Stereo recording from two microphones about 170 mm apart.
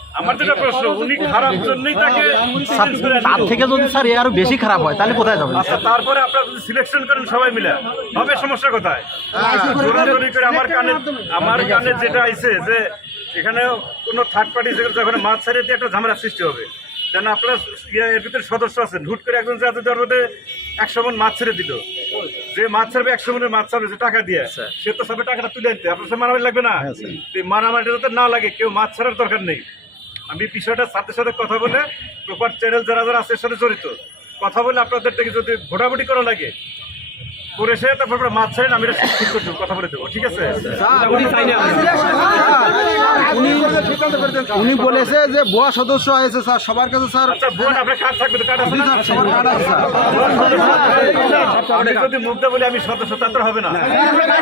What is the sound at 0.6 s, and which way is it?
A man's voice, 10° right (ahead or behind).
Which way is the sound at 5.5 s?
15° right (ahead or behind).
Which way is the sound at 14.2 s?
20° right (ahead or behind).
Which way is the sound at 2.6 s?
15° left (ahead or behind).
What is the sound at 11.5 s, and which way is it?
A man's voice, 10° right (ahead or behind).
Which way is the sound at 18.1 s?
15° right (ahead or behind).